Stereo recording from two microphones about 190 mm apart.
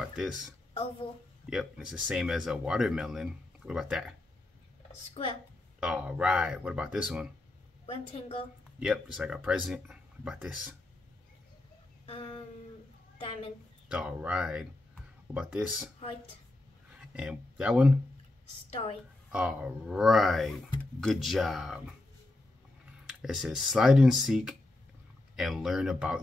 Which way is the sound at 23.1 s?
Centre (ahead or behind).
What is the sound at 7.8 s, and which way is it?
A woman's voice, 30° left (ahead or behind).